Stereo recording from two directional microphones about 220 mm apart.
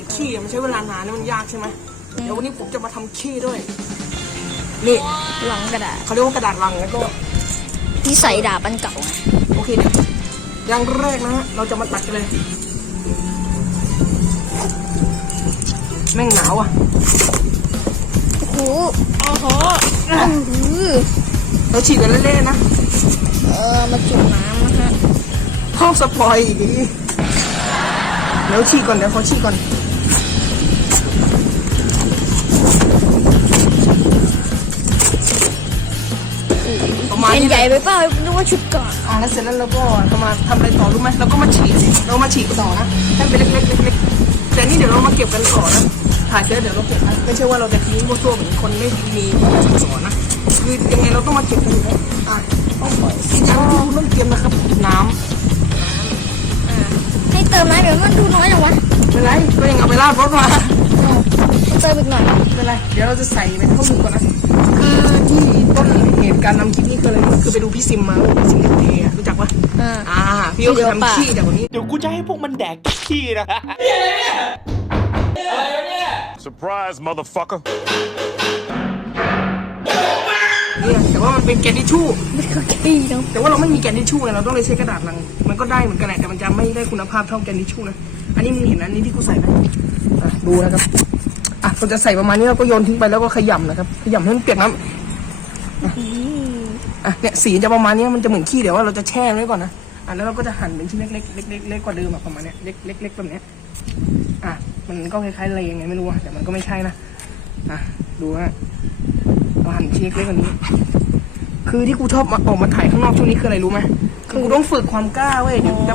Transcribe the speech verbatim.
ขี้มันใช้เวลานานแล้วมันยากใช่ไหมเดี๋ยววันนี้ผมจะมาทำขี้ด้วยนี่ลังกระดาษเขาเรียกว่ากระดาษลังแล้วก็ที่ใส่ดาบอันเก่าไงโอเคเนี่ยอย่างแรกนะเราจะมาตัดกันเลยแม่งหนาวอ่ะโอ้โหโอ้โหเราฉีดกันเล่นๆนะเออมาจุ่มน้ำนะฮะห้องสปอยอีกทีเดี๋ยวฉีดก่อนเดี๋ยวเขาฉีดก่อนเอ็นใหญ่ไปเปล่านึกว่าชุดก่อนอ่าแล้วเสร็จแล้วเราก็ทำมาทำอะไรต่อรู้ไหมเราก็มาฉีดเรามาฉีดต่อนะให้เป็นเล็กๆเล็กๆแต่นี่เดี๋ยวเรามาเก็บกันก่อนนะถ่ายเสร็จเดี๋ยวเราเก็บนะไม่ใช่ว่าเราจะทิ้งมั่วซั่วเหมือนคนไม่มีสั่งสอนนะคือยังไงเราต้องมาเก็บกันอยู่นะอ่าต้องปล่อยอีกอย่างเราต้องเตรียมนะครับน้ำอ่าให้เติมไหมเดี๋ยวมันดูน้อยจังวะไม่เป็นไรก็ยังเอาไปลาดรถมาเติมอีกหน่อยไม่เป็นไรเดี๋ยวเราจะใส่เป็นข้าวหมูก่อนนะคือที่ต้นเหตุการณ์นำคลิปนี้คืออะไรคือไปดูพี่ซิมมาพี่ซิมเทๆรู้จักปะอ่าพี่ก็คือทำขี้จากวันนี้เดี๋ยวกูจะให้พวกมันแดกขี้นะอะไรเนี่ย surprise motherfucker เนี่ยแต่ว่ามันเป็นแกนทิชชู่แต่ว่าเราไม่มีแกนทิชชู่เลยเราต้องเลยใช้กระดาษลังมันก็ได้เหมือนกันแหละแต่มันจะไม่ได้คุณภาพเท่าแกนทิชชู่นะอันนี้มึงเห็นอันนี้ที่กูใส่ไหมดูนะครับอ่ะเราจะใส่ประมาณนี้เราก็โยนทิ้งไปแล้วก็ขยำนะครับขยำให้มันเปียกน้ำอ่ะเนี่ยสีจะประมาณนี้มันจะเหมือนขี้เดี๋ยวว่าเราจะแช่ไว้ก่อนนะอ่ะแล้วเราก็จะหั่นเป็นชิ้นเล็กๆเล็กๆเล็กกว่าเดิมแบบประมาณนี้เล็กเล็กๆแบบนี้อ่ะมันก็คล้ายๆอะไรยังไงไม่รู้อ่ะแต่มันก็ไม่ใช่นะอ่ะดูฮะเราหั่นชิ้นเล็กๆกว่านี้คือที่กูชอบออกมาถ่ายข้างนอกช่วงนี้คืออะไรรู้ไหมคือกูต้องฝึกความกล้าเว้ยเดี๋ยวจะ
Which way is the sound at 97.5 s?
15° left (ahead or behind).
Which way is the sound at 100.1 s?
5° right (ahead or behind).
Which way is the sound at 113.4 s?
Centre (ahead or behind).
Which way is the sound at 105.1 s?
Centre (ahead or behind).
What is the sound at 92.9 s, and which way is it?
Speech, 20° left (ahead or behind).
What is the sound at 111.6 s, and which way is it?
Speech, 10° left (ahead or behind).